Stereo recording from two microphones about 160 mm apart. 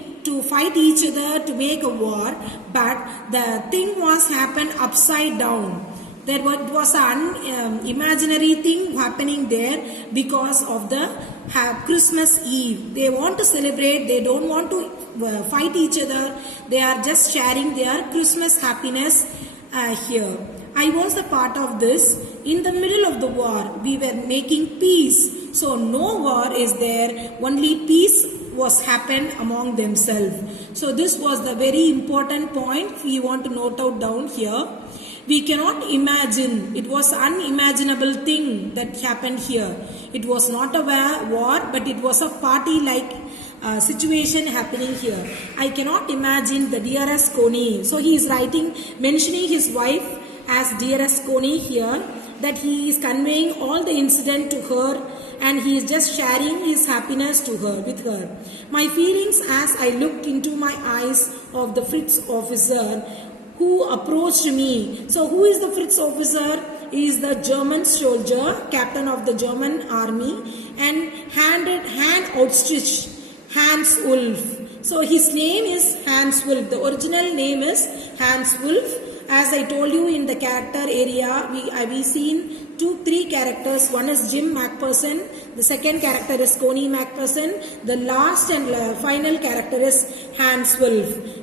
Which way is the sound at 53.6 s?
35° right (ahead or behind).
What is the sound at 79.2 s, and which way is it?
A woman's voice, 40° right (ahead or behind).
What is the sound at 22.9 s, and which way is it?
A woman's voice, 50° right (ahead or behind).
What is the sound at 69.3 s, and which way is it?
A woman's voice, 45° right (ahead or behind).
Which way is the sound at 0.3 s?
45° right (ahead or behind).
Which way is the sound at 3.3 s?
45° right (ahead or behind).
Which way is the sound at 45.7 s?
40° right (ahead or behind).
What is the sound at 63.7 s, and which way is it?
A man's voice, 40° right (ahead or behind).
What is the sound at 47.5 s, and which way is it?
A man's voice, 40° right (ahead or behind).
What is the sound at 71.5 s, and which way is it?
A woman's voice, 45° right (ahead or behind).